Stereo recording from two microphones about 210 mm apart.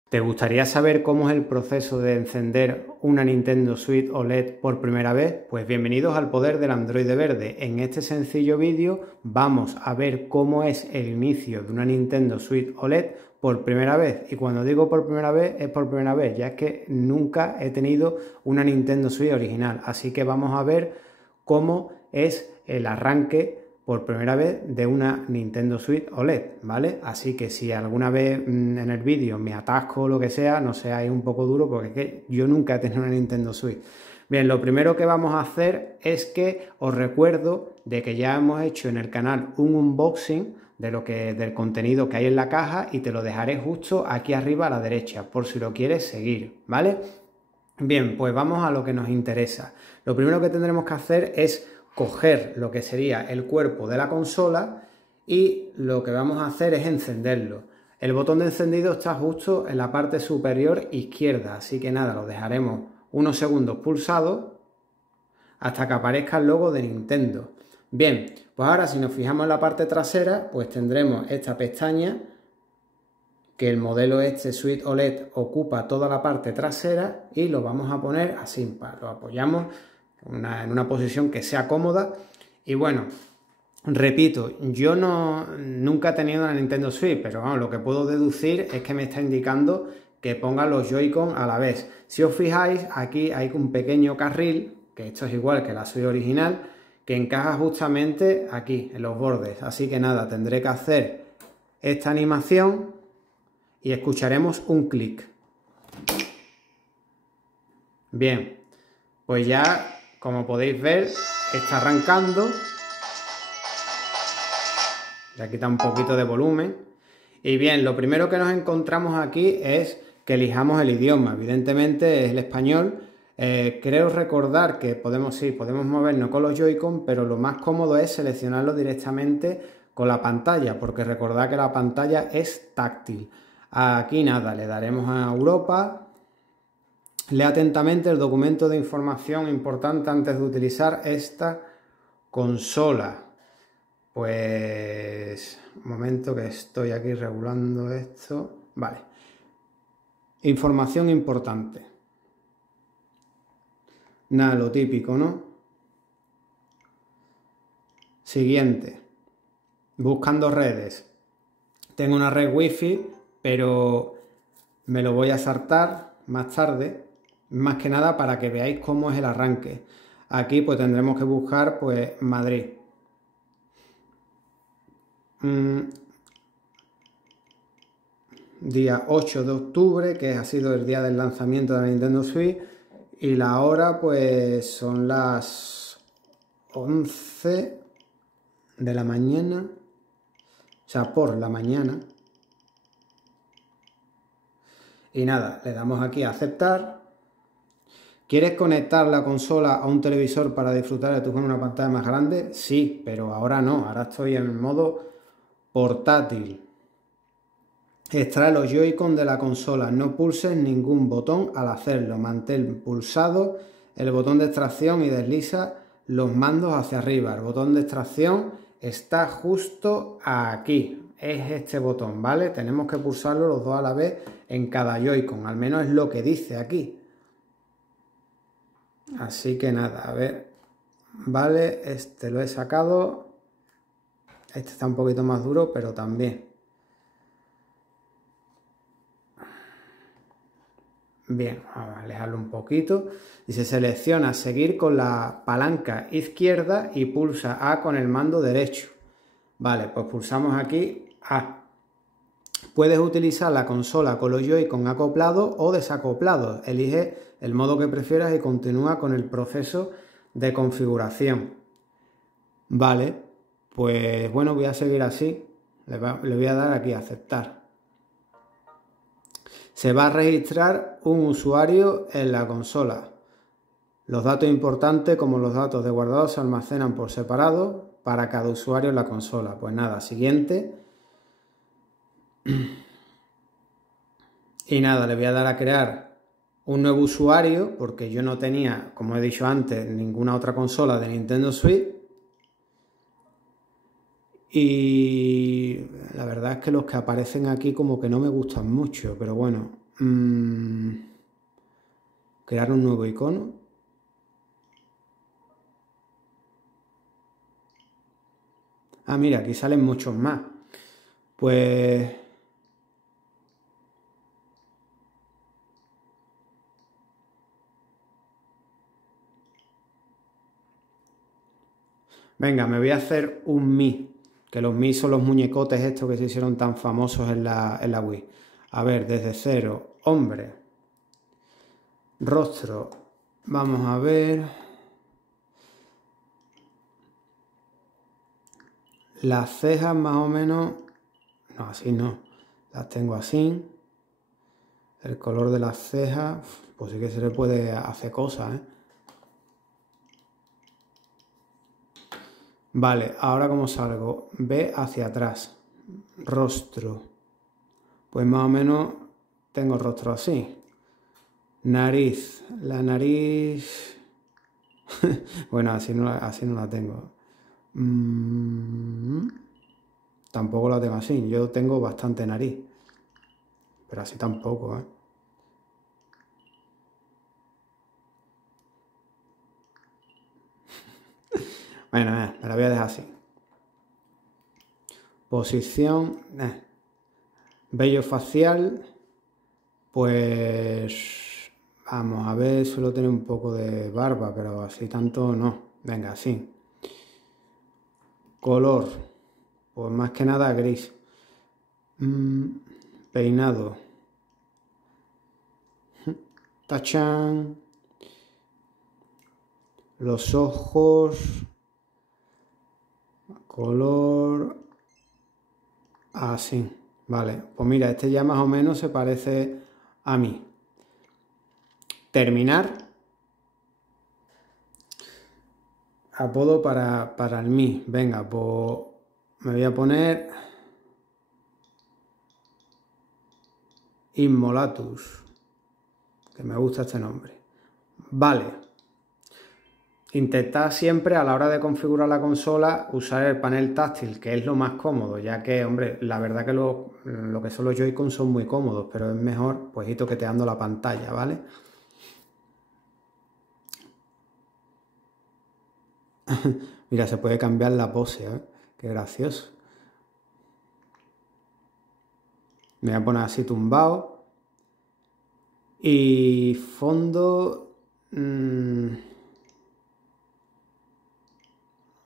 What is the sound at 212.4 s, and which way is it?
Speech, 30° right (ahead or behind).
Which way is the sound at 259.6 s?
10° right (ahead or behind).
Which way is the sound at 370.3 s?
25° right (ahead or behind).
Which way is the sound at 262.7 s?
25° right (ahead or behind).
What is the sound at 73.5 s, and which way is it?
Speech, 20° right (ahead or behind).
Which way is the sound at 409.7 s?
25° right (ahead or behind).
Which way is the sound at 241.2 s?
10° right (ahead or behind).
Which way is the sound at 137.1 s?
25° right (ahead or behind).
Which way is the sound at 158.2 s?
30° right (ahead or behind).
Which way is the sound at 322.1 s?
20° right (ahead or behind).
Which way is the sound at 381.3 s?
20° right (ahead or behind).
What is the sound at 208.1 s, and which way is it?
Speech, 25° right (ahead or behind).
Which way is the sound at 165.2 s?
30° right (ahead or behind).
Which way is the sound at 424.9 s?
15° right (ahead or behind).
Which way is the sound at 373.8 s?
20° right (ahead or behind).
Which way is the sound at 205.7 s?
25° right (ahead or behind).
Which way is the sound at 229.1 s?
20° right (ahead or behind).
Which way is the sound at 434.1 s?
15° right (ahead or behind).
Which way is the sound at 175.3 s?
25° right (ahead or behind).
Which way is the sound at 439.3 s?
15° right (ahead or behind).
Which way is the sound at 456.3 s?
20° right (ahead or behind).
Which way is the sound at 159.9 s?
25° right (ahead or behind).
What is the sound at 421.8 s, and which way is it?
Speech, 25° right (ahead or behind).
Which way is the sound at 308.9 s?
25° right (ahead or behind).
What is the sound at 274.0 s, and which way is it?
A man's voice, 20° right (ahead or behind).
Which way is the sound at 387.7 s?
25° right (ahead or behind).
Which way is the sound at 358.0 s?
25° right (ahead or behind).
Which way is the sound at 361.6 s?
25° right (ahead or behind).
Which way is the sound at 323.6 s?
20° right (ahead or behind).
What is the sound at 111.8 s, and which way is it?
Speech, 15° right (ahead or behind).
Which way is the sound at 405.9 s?
25° right (ahead or behind).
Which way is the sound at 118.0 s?
Centre (ahead or behind).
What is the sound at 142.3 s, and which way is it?
Speech, centre (ahead or behind).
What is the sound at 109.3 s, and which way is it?
Speech, 15° right (ahead or behind).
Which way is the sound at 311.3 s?
30° right (ahead or behind).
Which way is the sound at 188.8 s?
Centre (ahead or behind).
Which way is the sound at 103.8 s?
15° right (ahead or behind).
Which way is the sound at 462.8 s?
20° right (ahead or behind).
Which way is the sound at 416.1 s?
25° right (ahead or behind).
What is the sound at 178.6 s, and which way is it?
Speech, 25° right (ahead or behind).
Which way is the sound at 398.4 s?
20° right (ahead or behind).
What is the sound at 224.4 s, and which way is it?
Speech, 10° right (ahead or behind).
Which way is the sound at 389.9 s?
25° right (ahead or behind).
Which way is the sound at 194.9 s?
20° right (ahead or behind).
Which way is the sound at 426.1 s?
20° right (ahead or behind).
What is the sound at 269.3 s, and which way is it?
A man's voice, 20° right (ahead or behind).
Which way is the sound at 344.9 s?
25° right (ahead or behind).